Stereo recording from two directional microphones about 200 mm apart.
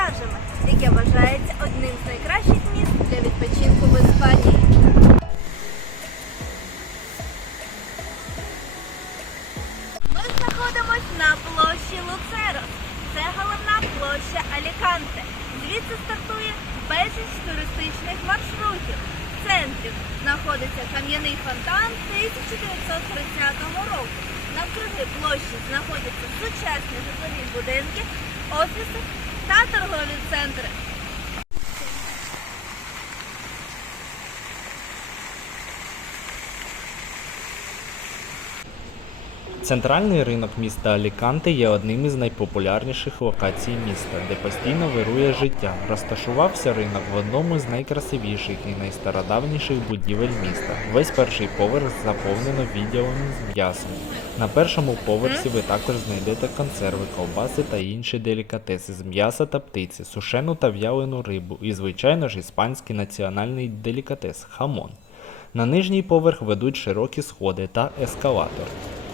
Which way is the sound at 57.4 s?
35° left (ahead or behind).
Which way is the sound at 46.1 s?
30° left (ahead or behind).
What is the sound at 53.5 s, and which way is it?
Speech, 35° left (ahead or behind).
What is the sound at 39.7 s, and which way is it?
Speech, 35° left (ahead or behind).